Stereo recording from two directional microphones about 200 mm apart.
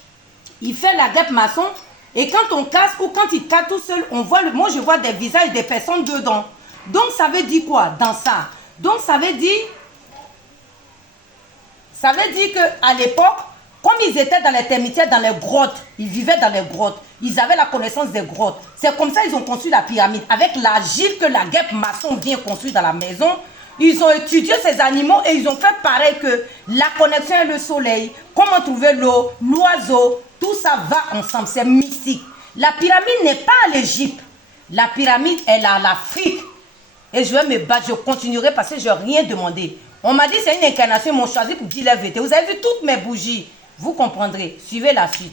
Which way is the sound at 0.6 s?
20° left (ahead or behind).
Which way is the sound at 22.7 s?
10° left (ahead or behind).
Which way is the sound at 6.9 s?
20° left (ahead or behind).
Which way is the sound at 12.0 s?
20° left (ahead or behind).